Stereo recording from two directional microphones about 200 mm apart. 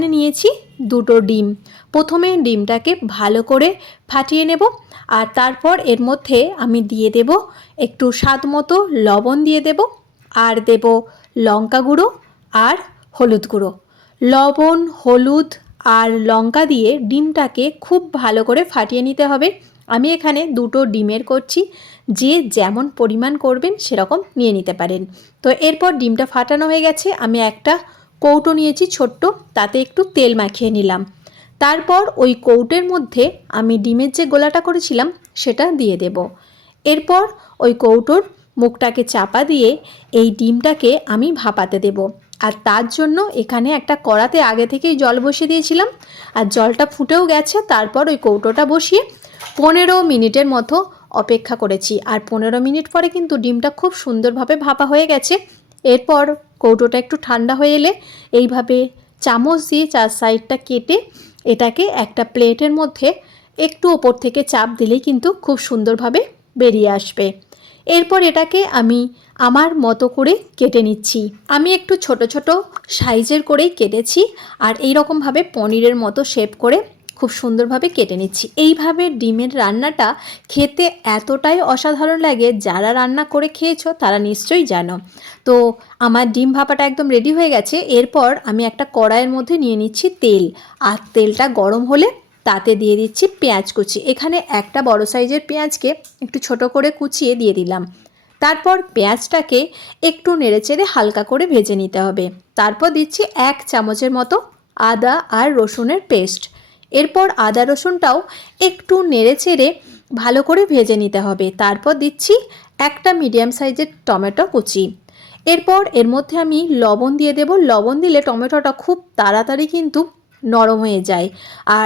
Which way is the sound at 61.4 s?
25° left (ahead or behind).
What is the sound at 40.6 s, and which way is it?
Speech, 25° left (ahead or behind).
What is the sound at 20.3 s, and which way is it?
A woman's voice, 20° left (ahead or behind).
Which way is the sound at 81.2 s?
20° left (ahead or behind).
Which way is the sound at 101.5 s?
25° left (ahead or behind).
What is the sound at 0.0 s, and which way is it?
Speech, 25° left (ahead or behind).